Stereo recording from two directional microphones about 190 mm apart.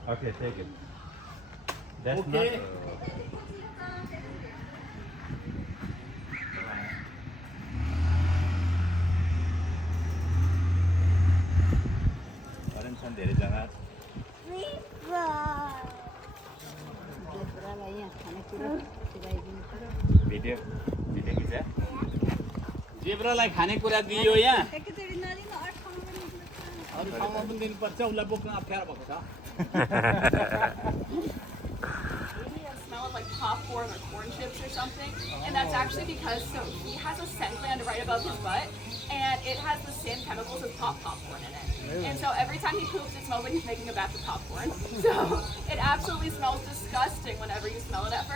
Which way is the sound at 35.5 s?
Centre (ahead or behind).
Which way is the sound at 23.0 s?
Centre (ahead or behind).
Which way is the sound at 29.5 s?
5° right (ahead or behind).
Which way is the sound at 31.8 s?
5° right (ahead or behind).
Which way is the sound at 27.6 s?
50° right (ahead or behind).